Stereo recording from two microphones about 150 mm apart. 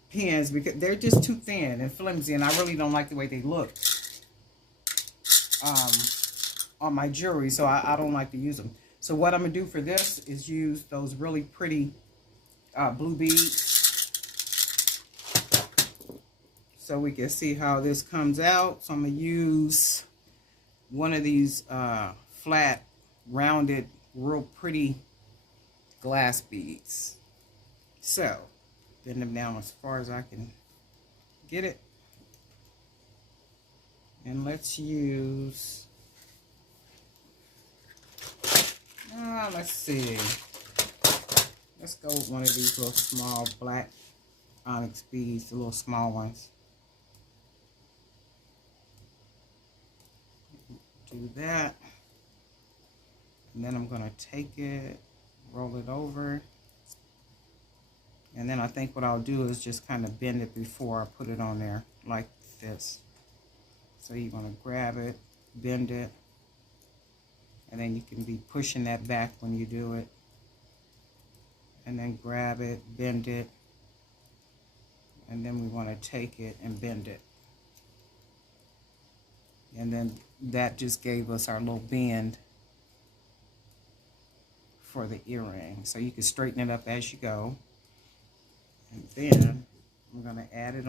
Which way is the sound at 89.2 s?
50° left (ahead or behind).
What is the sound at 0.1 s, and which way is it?
Speech, 55° left (ahead or behind).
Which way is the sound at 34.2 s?
55° left (ahead or behind).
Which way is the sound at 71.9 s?
55° left (ahead or behind).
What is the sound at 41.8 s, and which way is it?
Speech, 55° left (ahead or behind).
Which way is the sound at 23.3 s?
55° left (ahead or behind).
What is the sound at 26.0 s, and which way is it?
Speech, 55° left (ahead or behind).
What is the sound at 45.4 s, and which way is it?
Speech, 50° left (ahead or behind).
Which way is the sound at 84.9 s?
55° left (ahead or behind).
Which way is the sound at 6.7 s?
65° left (ahead or behind).